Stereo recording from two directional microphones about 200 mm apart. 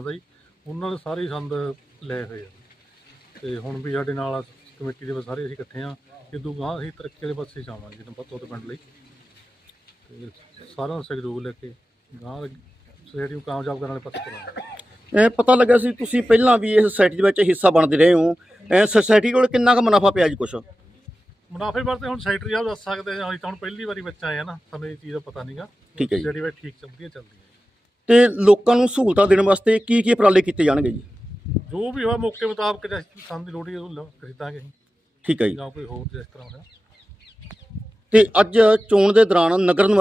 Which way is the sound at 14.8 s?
5° right (ahead or behind).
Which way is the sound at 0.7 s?
5° left (ahead or behind).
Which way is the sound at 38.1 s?
5° right (ahead or behind).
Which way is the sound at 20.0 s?
5° right (ahead or behind).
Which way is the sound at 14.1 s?
60° left (ahead or behind).